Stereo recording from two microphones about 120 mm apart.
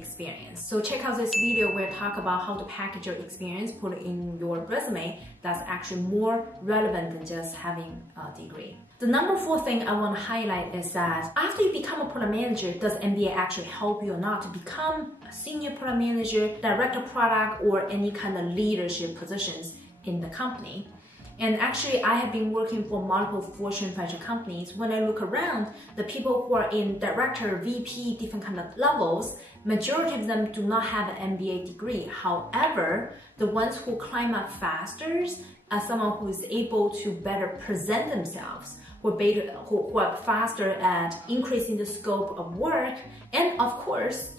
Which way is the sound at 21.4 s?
15° right (ahead or behind).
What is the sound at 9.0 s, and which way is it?
A woman's voice, 15° right (ahead or behind).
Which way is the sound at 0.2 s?
15° right (ahead or behind).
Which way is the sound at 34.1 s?
15° right (ahead or behind).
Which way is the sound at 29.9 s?
15° right (ahead or behind).